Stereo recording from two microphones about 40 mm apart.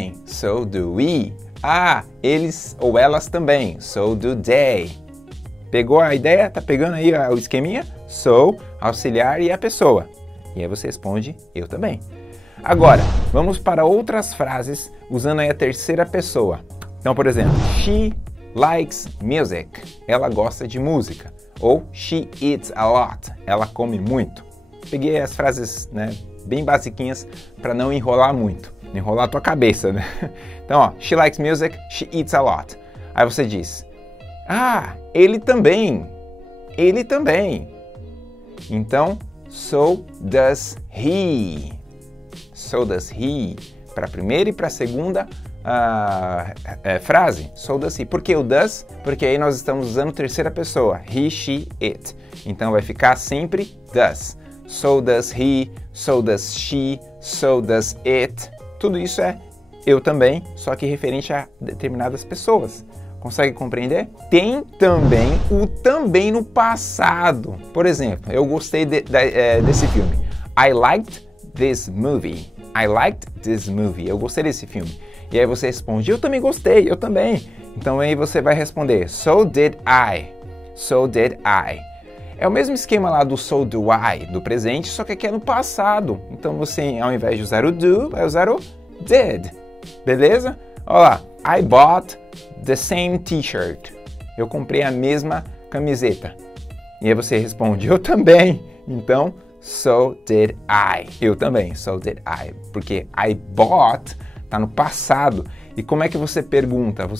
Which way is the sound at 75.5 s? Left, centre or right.
Centre.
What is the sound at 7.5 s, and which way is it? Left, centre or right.
Speech, left.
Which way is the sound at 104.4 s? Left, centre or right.
Left.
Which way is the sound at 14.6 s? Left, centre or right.
Right.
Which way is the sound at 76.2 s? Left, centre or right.
Left.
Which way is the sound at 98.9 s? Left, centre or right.
Centre.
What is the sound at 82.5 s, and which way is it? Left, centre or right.
Speech, left.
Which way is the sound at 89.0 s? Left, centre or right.
Left.